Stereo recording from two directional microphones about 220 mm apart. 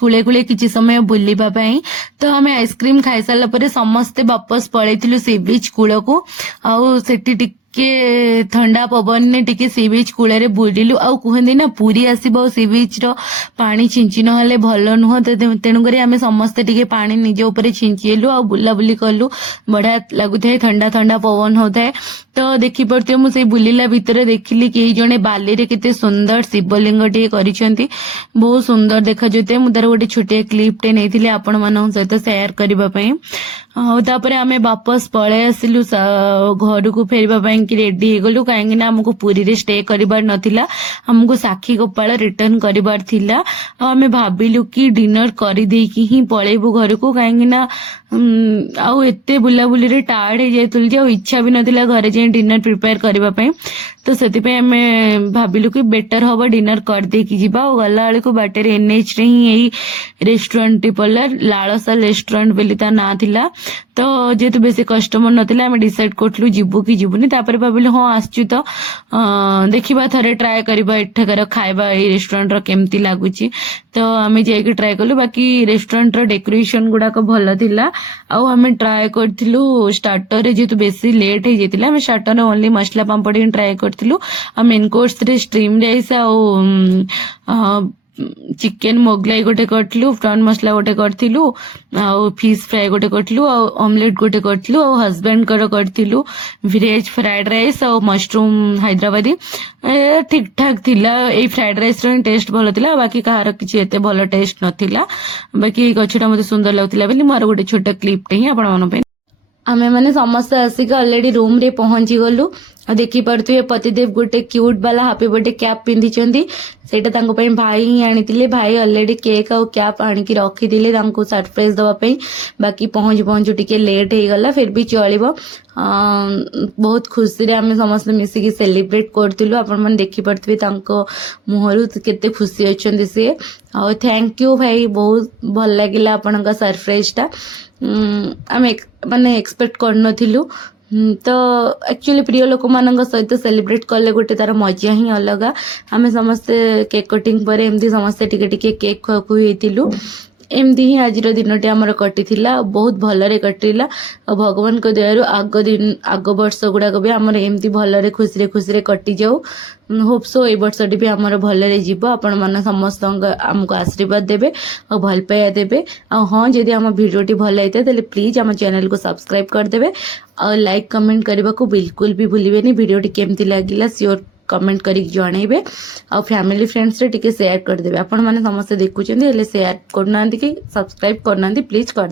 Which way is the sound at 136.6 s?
25° right (ahead or behind).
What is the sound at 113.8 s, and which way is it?
Speech, 30° right (ahead or behind).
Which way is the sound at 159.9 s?
25° right (ahead or behind).